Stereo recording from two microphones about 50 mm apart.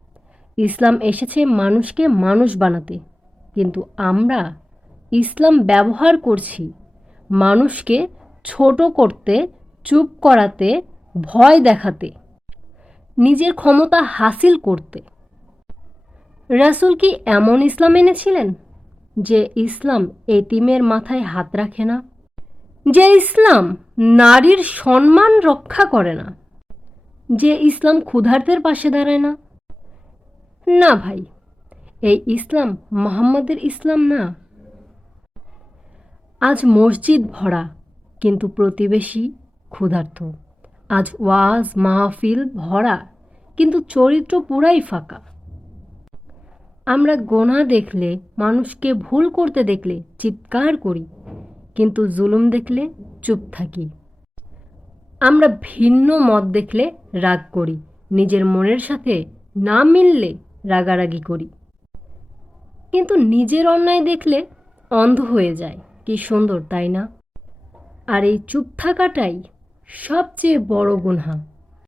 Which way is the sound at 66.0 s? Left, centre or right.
Right.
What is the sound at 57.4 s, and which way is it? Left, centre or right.
Speech, centre.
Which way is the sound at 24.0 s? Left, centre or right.
Right.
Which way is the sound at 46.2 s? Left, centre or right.
Centre.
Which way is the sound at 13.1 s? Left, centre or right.
Right.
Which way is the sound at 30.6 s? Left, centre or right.
Right.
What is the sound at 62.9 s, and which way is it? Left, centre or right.
Speech, right.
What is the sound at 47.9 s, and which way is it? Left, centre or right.
Speech, right.